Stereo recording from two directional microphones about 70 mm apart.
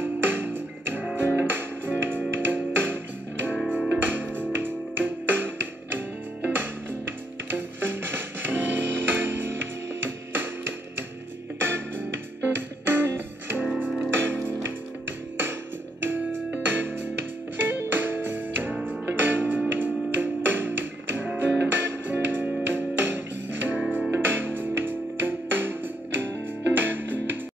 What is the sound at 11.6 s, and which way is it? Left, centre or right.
Music, right.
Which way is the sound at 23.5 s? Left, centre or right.
Right.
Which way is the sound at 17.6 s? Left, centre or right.
Right.